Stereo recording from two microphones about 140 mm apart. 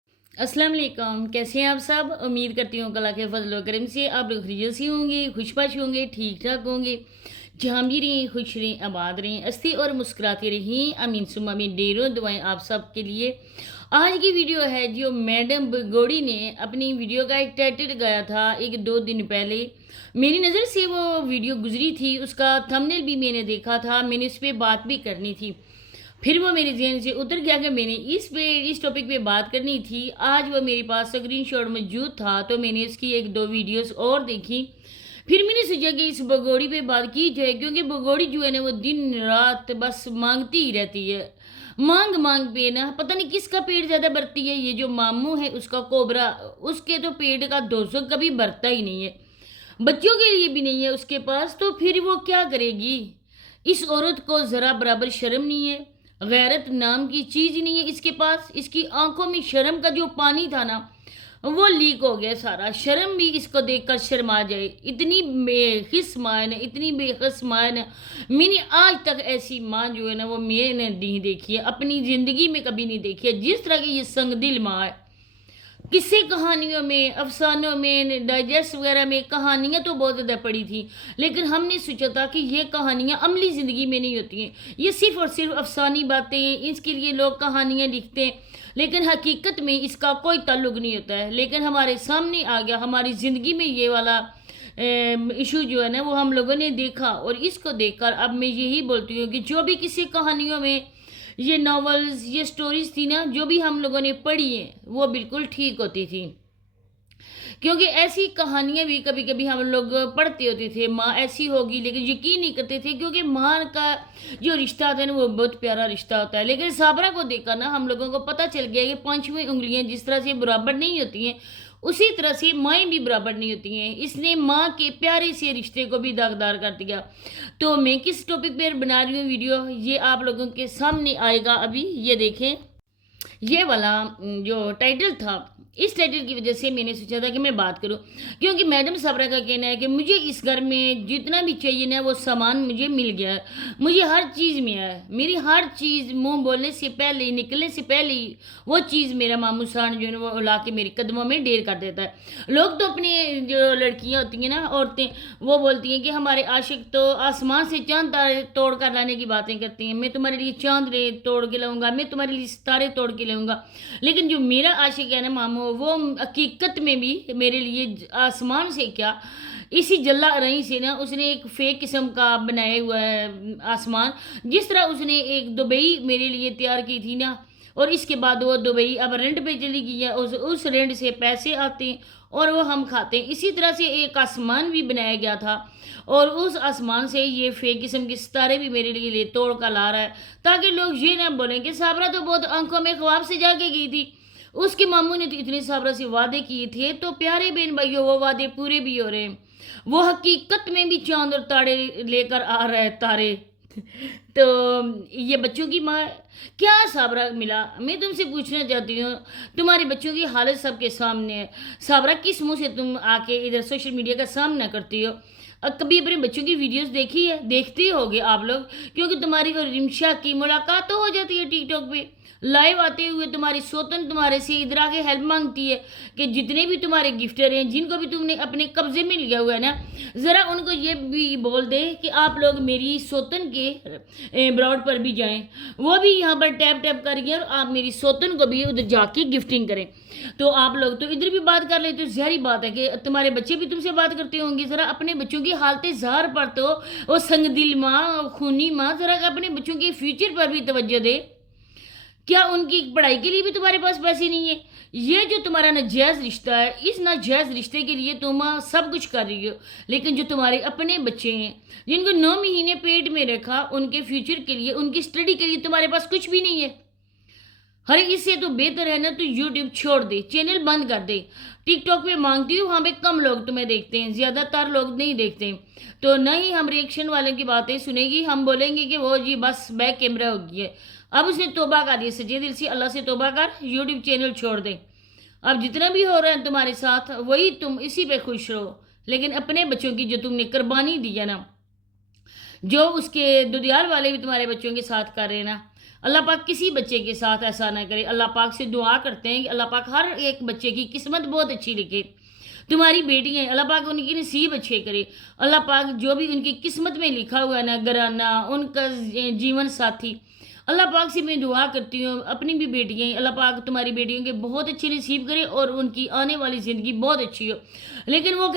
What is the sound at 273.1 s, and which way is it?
Speech, 20° right (ahead or behind).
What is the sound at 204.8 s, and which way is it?
A woman's voice, 20° right (ahead or behind).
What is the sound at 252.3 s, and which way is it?
A woman's voice, 20° right (ahead or behind).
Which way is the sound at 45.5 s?
20° right (ahead or behind).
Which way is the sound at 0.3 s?
20° right (ahead or behind).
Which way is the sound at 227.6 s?
20° right (ahead or behind).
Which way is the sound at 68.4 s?
20° right (ahead or behind).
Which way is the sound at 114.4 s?
20° right (ahead or behind).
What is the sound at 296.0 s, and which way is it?
A woman's voice, 20° right (ahead or behind).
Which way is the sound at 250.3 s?
20° right (ahead or behind).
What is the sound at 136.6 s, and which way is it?
A woman's voice, 20° right (ahead or behind).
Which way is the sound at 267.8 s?
20° right (ahead or behind).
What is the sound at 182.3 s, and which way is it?
A woman's voice, 20° right (ahead or behind).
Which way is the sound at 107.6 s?
20° right (ahead or behind).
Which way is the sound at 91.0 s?
20° right (ahead or behind).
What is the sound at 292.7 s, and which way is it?
Speech, 20° right (ahead or behind).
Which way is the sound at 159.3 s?
20° right (ahead or behind).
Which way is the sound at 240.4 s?
20° right (ahead or behind).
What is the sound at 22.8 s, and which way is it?
A woman's voice, 20° right (ahead or behind).